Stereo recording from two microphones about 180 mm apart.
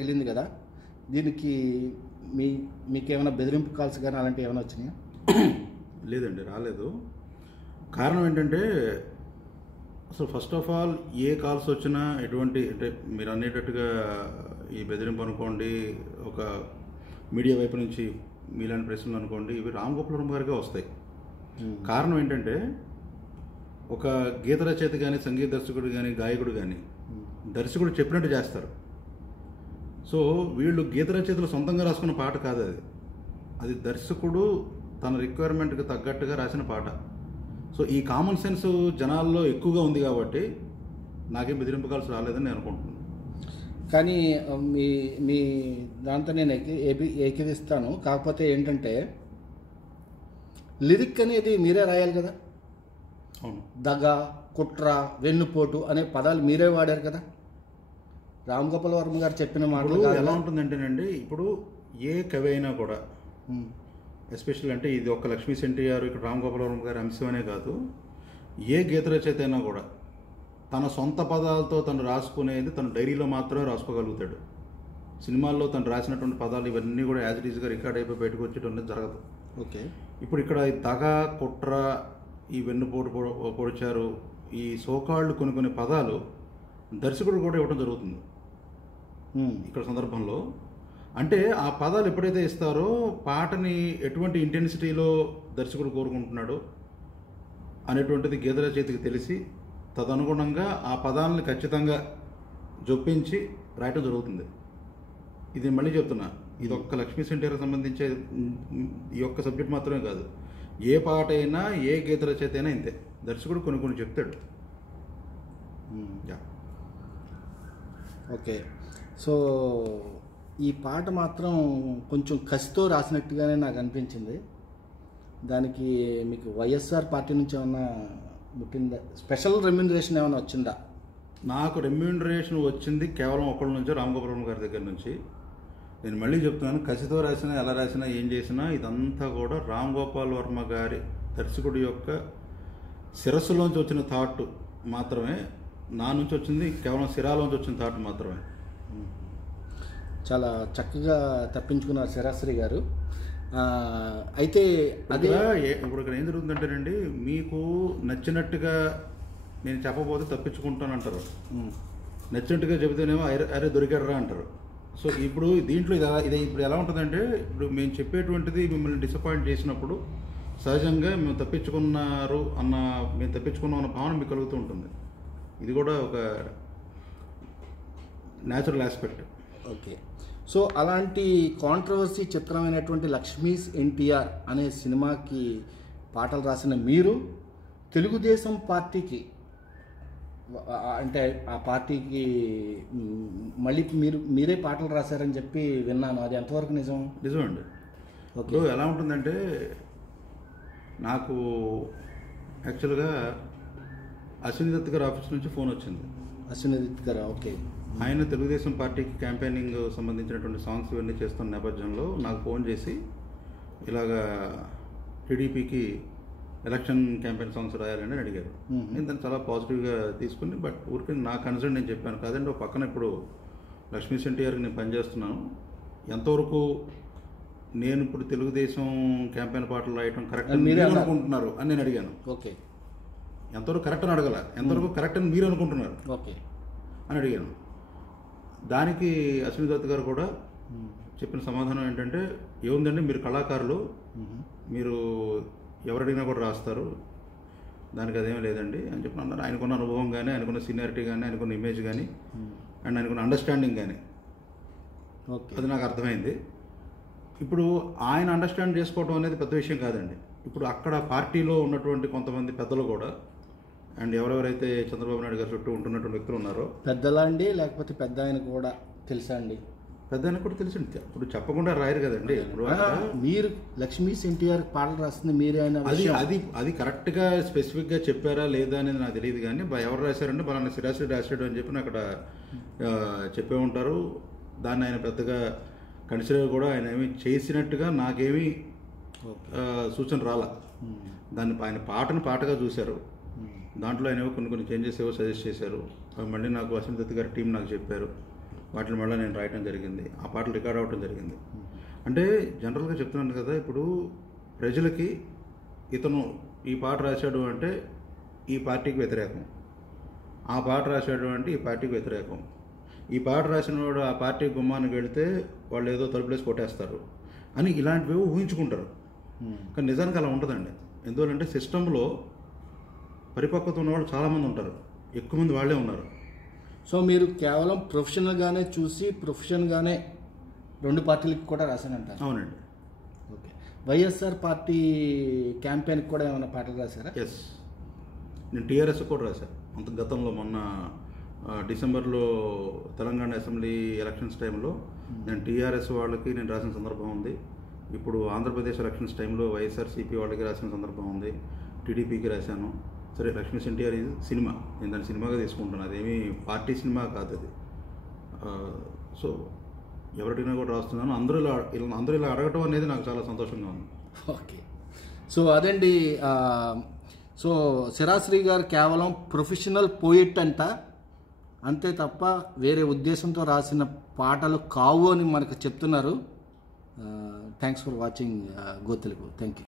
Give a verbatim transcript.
వెళ్ళింది కదా, దీనికి మీ మీకేమైనా బెదిరింపు కాల్స్ కానీ అలాంటివి ఏమైనా వచ్చినాయా? లేదండి, రాలేదు. కారణం ఏంటంటే అసలు first of all A calls వచ్చినా ఎటువంటి అంటే మీరు అనేటట్టుగా ఈ బెదిరింపు అనుకోండి, ఒక మీడియా వైపు నుంచి మీలాంటి ప్రశ్నలు అనుకోండి, ఇవి రామ్ గోపాల్ వర్మ గారిగా వస్తాయి. కారణం ఏంటంటే ఒక గీత రచయిత కానీ, సంగీత దర్శకుడు కానీ, గాయకుడు కానీ దర్శకుడు చెప్పినట్టు చేస్తారు. సో వీళ్ళు గీత రచయితలు సొంతంగా రాసుకున్న పాట కాదు అది, అది దర్శకుడు తన రిక్వైర్మెంట్కి తగ్గట్టుగా రాసిన పాట. సో ఈ కామన్ సెన్స్ జనాల్లో ఎక్కువగా ఉంది కాబట్టి నాకేం బెదిరింపు కాల్స్ రాలేదని నేను అనుకుంటున్నాను. కానీ మీ మీ దాంతో నేను ఏపీ ఏకీవిస్తాను. కాకపోతే ఏంటంటే లిరిక్ అనేది మీరే రాయాలి కదా. అవును. దగ, కుట్ర, వెన్నుపోటు అనే పదాలు మీరే వాడారు కదా. రామ్ గోపాల్ వర్మ గారు చెప్పిన మాటలు ఎలా ఉంటుందంటేనండి, ఇప్పుడు ఏ కవి అయినా కూడా ఎస్పెషల్ అంటే ఇది ఒక లక్ష్మీ ఎన్టీఆర్ ఇక్కడ రామ్ గోపాల్ వర్మ గారి అంశం అనే కాదు, ఏ గీత రచయిత అయినా కూడా తన సొంత పదాలతో తను రాసుకునేది తన డైరీలో మాత్రమే రాసుకోగలుగుతాడు. సినిమాల్లో తను రాసినటువంటి పదాలు ఇవన్నీ కూడా యాజ్ ఇట్ ఈజ్గా రికార్డ్ అయిపోయి బయటకు వచ్చేటప్పుడు జరగదు. ఓకే. ఇప్పుడు ఇక్కడ దగ, కుట్ర, ఈ వెన్నుపోటు పొడిచారు, ఈ సోకాళ్ళు కొన్ని కొన్ని పదాలు దర్శకుడు కూడా ఇవ్వడం జరుగుతుంది ఇక్కడ సందర్భంలో. అంటే ఆ పదాలు ఎప్పుడైతే ఇస్తారో పాటని ఎటువంటి ఇంటెన్సిటీలో దర్శకుడు కోరుకుంటున్నాడో అనేటువంటిది గీత రచయితకి తెలిసి తదనుగుణంగా ఆ పదాలను ఖచ్చితంగా జొప్పించి రాయటం జరుగుతుంది. ఇది మళ్ళీ చెప్తున్నా, ఇది ఒక్క లక్ష్మీ ఎన్టీఆర్కి సంబంధించే ఈ ఒక్క సబ్జెక్ట్ మాత్రమే కాదు, ఏ పాట అయినా ఏ గీత రచయిత అయినా ఇంతే, దర్శకుడు కొన్ని కొన్ని చెప్తాడు. ఓకే. సో ఈ పాట మాత్రం కొంచెం కసితో రాసినట్టుగానే నాకు అనిపించింది. దానికి మీకు వైఎస్ఆర్ పార్టీ నుంచి ఏమన్నా ముట్టిందా? స్పెషల్ రెమ్యూనరేషన్ ఏమైనా వచ్చిందా? నాకు రెమ్యూనరేషన్ వచ్చింది కేవలం ఒకళ్ళ నుంచో, రామ్ గోపాల్ వర్మ గారి దగ్గర నుంచి. నేను మళ్ళీ చెప్తున్నాను, కసితో రాసినా ఎలా రాసినా ఏం చేసినా ఇదంతా కూడా రామ్ గోపాల్ వర్మ గారి దర్శకుడి యొక్క శిరస్సులోంచి వచ్చిన థాట్ మాత్రమే, నా నుంచి వచ్చింది కేవలం శిరాలోంచి వచ్చిన థాట్ మాత్రమే. చాలా చక్కగా తప్పించుకున్నారు శిరాశ్రీ గారు. అయితే అదే ఇప్పుడు ఇక్కడ ఏం జరుగుతుందంటేనండి, మీకు నచ్చినట్టుగా నేను చెప్పబోతే తప్పించుకుంటాను అంటారు, నచ్చినట్టుగా చెబితేనేమో అరే అరే దొరికాడరా అంటారు. సో ఇప్పుడు దీంట్లో ఇది ఇది ఇప్పుడు ఎలా ఉంటుందంటే, ఇప్పుడు మేము చెప్పేటువంటిది మిమ్మల్ని డిసప్పాయింట్ చేసినప్పుడు సహజంగా మేము తప్పించుకున్నారు అన్న మేము తప్పించుకున్నాం అన్న భావన మీకు కలుగుతూ ఉంటుంది. ఇది కూడా ఒక న్యాచురల్ ఆస్పెక్ట్. ఓకే. సో అలాంటి కాంట్రవర్సీ చిత్రమైనటువంటి లక్ష్మీస్ ఎన్టీఆర్ అనే సినిమాకి పాటలు రాసిన మీరు తెలుగుదేశం పార్టీకి అంటే ఆ పార్టీకి మళ్ళీ మీరు మీరే పాటలు రాశారని చెప్పి విన్నాను, అది ఎంతవరకు నిజం? నిజమండి. ఇప్పుడు ఎలా ఉంటుందంటే నాకు యాక్చువల్గా అశ్విని దత్ గారి ఆఫీస్ నుంచి ఫోన్ వచ్చింది. అశ్విని దత్ గారు ఓకే. ఆయన తెలుగుదేశం పార్టీకి క్యాంపెయినింగ్ సంబంధించినటువంటి సాంగ్స్ ఇవన్నీ చేస్తున్న నేపథ్యంలో నాకు ఫోన్ చేసి ఇలాగా టీడీపీకి ఎలక్షన్ క్యాంపెయిన్ సాంగ్స్ రాయాలని అడిగారు. నేను దాన్ని చాలా పాజిటివ్గా తీసుకుని బట్ ఊరికి నా కన్సర్న్ నేను చెప్పాను కాదండి, ఒక పక్కన ఇప్పుడు లక్ష్మీ ఎన్టీఆర్కి నేను పనిచేస్తున్నాను, ఎంతవరకు నేను ఇప్పుడు తెలుగుదేశం క్యాంపెయిన్ పాటలు రాయటం కరెక్ట్ అని మీరు అనుకుంటున్నారు అని నేను అడిగాను. ఓకే. ఎంతవరకు కరెక్ట్ అని అడగల, ఎంతవరకు కరెక్ట్ అని మీరు అనుకుంటున్నారు ఓకే అని అడిగాను. దానికి అశ్విని దత్ గారు కూడా చెప్పిన సమాధానం ఏంటంటే, ఏముందండి మీరు కళాకారులు, మీరు ఎవరడిగినా కూడా రాస్తారు, దానికి అదేమీ లేదండి అని చెప్పి అన్నారు. ఆయనకున్న అనుభవం కానీ, ఆయనకున్న సీనియారిటీ కానీ, ఆయనకున్న ఇమేజ్ కానీ అండ్ ఆయనకున్న అండర్స్టాండింగ్ కానీ ఓకే అది నాకు అర్థమైంది. ఇప్పుడు ఆయన అండర్స్టాండ్ చేసుకోవడం అనేది పెద్ద విషయం కాదండి. ఇప్పుడు అక్కడ పార్టీలో ఉన్నటువంటి కొంతమంది పెద్దలు కూడా అండ్ ఎవరెవరైతే చంద్రబాబు నాయుడు గారు చుట్టూ ఉంటున్నటువంటి వ్యక్తులు ఉన్నారో, పెద్దలా అండి లేకపోతే పెద్ద ఆయన కూడా తెలుసా అండి? పెద్ద ఆయన కూడా తెలిసి ఇప్పుడు చెప్పకుండా రాయరు కదండి. ఇప్పుడు మీరు లక్ష్మీ ఎన్టీఆర్ పాటలు రాస్తుంది మీరే, అది అది అది కరెక్ట్గా స్పెసిఫిక్గా చెప్పారా లేదా అనేది నాకు తెలియదు. కానీ ఎవరు రాశారంటే పలానా సిరాశ్రీ రాశాడు అని చెప్పి అక్కడ చెప్పే ఉంటారు. దాన్ని ఆయన పెద్దగా కన్సిడర్ కూడా ఆయన ఏమి చేసినట్టుగా నాకేమీ సూచన రాల. దాన్ని ఆయన పాటను పాటగా చూశారు, దాంట్లో ఆయన కొన్ని కొన్ని చేంజెస్ ఏవో సజెస్ట్ చేశారు. మళ్ళీ నాకు అశ్విని దత్ గారి టీం నాకు చెప్పారు, వాటిని మళ్ళీ నేను రాయటం జరిగింది, ఆ పాటలు రికార్డ్ అవ్వటం జరిగింది. అంటే జనరల్గా చెప్తున్నాను కదా, ఇప్పుడు ప్రజలకి ఇతను ఈ పాట రాశాడు అంటే ఈ పార్టీకి వ్యతిరేకం, ఆ పాట రాశాడు అంటే ఈ పార్టీకి వ్యతిరేకం, ఈ పాట రాసిన వాడు ఆ పార్టీ గుమ్మానికి వెళితే వాళ్ళు ఏదో తలుపులేసి కొట్టేస్తారు అని ఇలాంటివి ఊహించుకుంటారు. కానీ నిజానికి అలా ఉంటుందండి. ఎందువల్లంటే సిస్టంలో పరిపక్వత ఉన్నవాళ్ళు చాలామంది ఉంటారు, ఎక్కువ మంది వాళ్ళే ఉన్నారు. సో మీరు కేవలం ప్రొఫెషనల్గానే చూసి ప్రొఫెషన్గానే రెండు పార్టీలకు కూడా రాశానంటారు? అవునండి. ఓకే. వైఎస్ఆర్ పార్టీ క్యాంపెయిన్కి కూడా ఏమైనా పాటలు రాశారా? ఎస్, నేను టీఆర్ఎస్ కూడా రాశాను. అంత గతంలో మొన్న డిసెంబర్లో తెలంగాణ అసెంబ్లీ ఎలక్షన్స్ టైంలో నేను టీఆర్ఎస్ వాళ్ళకి నేను రాసిన సందర్భం ఉంది. ఇప్పుడు ఆంధ్రప్రదేశ్ ఎలక్షన్స్ టైంలో వైఎస్ఆర్సీపీ వాళ్ళకి రాసిన సందర్భం ఉంది, టీడీపీకి రాశాను. సరే, లక్ష్మీ ఎన్టీఆర్ ఇది సినిమా, నేను దాన్ని సినిమాగా తీసుకుంటాను, అదేమీ పార్టీ సినిమా కాదు అది. సో ఎవరికైనా కూడా రాస్తున్నాను. అందరూ ఇలా అందరూ ఇలా అడగటం అనేది నాకు చాలా సంతోషంగా ఉంది. ఓకే. సో అదండి. సో సిరాశ్రీ గారు కేవలం ప్రొఫెషనల్ పోయిట్ అంట, అంతే తప్ప వేరే ఉద్దేశంతో రాసిన పాటలు కావు అని మనకు చెప్తున్నారు. Thanks for watching go Telugu. Thank you.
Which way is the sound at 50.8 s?
25° left (ahead or behind).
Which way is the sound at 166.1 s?
10° right (ahead or behind).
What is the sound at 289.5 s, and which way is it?
Speech, 5° right (ahead or behind).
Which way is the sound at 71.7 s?
5° right (ahead or behind).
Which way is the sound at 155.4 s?
10° right (ahead or behind).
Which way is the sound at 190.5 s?
20° left (ahead or behind).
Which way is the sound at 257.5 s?
5° right (ahead or behind).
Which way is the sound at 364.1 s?
25° left (ahead or behind).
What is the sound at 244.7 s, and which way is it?
A man's voice, 5° right (ahead or behind).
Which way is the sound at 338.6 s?
5° right (ahead or behind).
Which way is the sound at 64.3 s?
5° right (ahead or behind).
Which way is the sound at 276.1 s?
5° right (ahead or behind).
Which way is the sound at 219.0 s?
10° right (ahead or behind).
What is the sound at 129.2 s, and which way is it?
Speech, 20° left (ahead or behind).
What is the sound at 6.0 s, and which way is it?
Speech, 10° right (ahead or behind).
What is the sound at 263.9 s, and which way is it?
A man's voice, 5° right (ahead or behind).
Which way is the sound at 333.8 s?
25° left (ahead or behind).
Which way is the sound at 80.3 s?
5° right (ahead or behind).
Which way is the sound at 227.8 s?
5° right (ahead or behind).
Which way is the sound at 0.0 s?
25° left (ahead or behind).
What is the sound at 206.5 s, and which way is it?
A man's voice, 25° left (ahead or behind).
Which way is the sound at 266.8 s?
25° left (ahead or behind).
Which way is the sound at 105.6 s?
5° right (ahead or behind).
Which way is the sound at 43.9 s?
25° left (ahead or behind).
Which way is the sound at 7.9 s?
5° right (ahead or behind).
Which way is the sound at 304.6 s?
5° right (ahead or behind).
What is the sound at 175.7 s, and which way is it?
A man's voice, 5° right (ahead or behind).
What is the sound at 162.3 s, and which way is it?
A man's voice, 5° right (ahead or behind).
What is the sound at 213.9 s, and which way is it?
Speech, 10° right (ahead or behind).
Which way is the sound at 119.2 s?
25° left (ahead or behind).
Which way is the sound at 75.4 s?
5° right (ahead or behind).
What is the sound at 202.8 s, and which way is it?
A man's voice, 10° right (ahead or behind).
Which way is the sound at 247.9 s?
10° right (ahead or behind).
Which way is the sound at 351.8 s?
5° right (ahead or behind).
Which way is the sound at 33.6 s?
10° right (ahead or behind).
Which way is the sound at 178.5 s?
5° right (ahead or behind).